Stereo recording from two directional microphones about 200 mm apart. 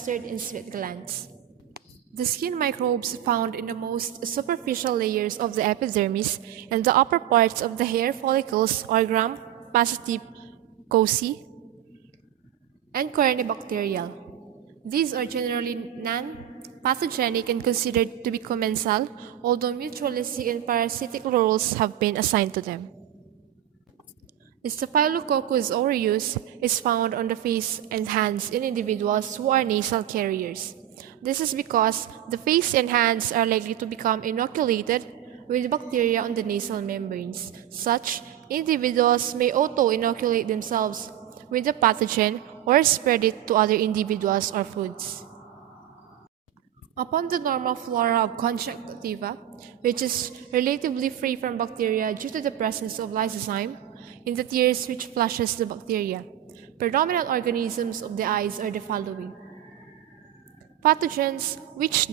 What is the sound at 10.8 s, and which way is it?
A woman's voice, 45° right (ahead or behind).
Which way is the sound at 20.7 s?
45° right (ahead or behind).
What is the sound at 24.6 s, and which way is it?
A woman's voice, 45° right (ahead or behind).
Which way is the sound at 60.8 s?
45° right (ahead or behind).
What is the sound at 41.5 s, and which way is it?
A woman's voice, 45° right (ahead or behind).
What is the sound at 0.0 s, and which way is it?
A woman's voice, 40° right (ahead or behind).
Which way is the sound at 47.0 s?
45° right (ahead or behind).